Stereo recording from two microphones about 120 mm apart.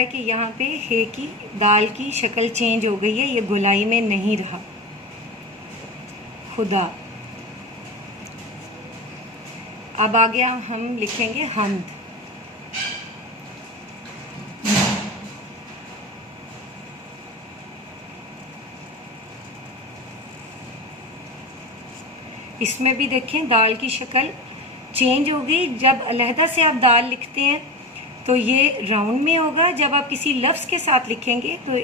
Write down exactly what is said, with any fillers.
कि यहाँ पे हे की दाल की शक्ल चेंज हो गई है, ये गोलाई में नहीं रहा। खुदा। अब आ गया, हम लिखेंगे हम्द। इसमें भी देखें दाल की शक्ल चेंज हो गई। जब अलहदा से आप दाल लिखते हैं तो ये राउंड में होगा, जब आप किसी लफ्ज़ के साथ लिखेंगे तो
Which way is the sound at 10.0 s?
70° right (ahead or behind).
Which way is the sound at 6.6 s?
20° right (ahead or behind).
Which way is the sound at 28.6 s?
55° right (ahead or behind).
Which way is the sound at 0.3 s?
65° right (ahead or behind).